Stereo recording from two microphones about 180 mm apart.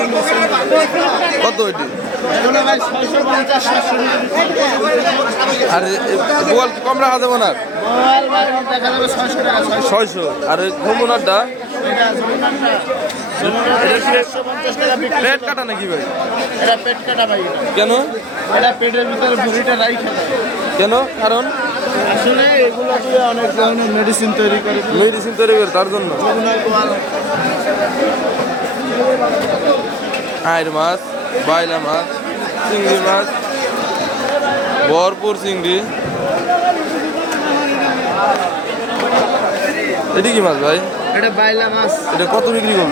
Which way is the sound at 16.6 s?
50° right (ahead or behind).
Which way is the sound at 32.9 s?
10° left (ahead or behind).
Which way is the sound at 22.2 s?
65° right (ahead or behind).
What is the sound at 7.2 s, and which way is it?
Speech, 20° right (ahead or behind).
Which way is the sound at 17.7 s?
40° right (ahead or behind).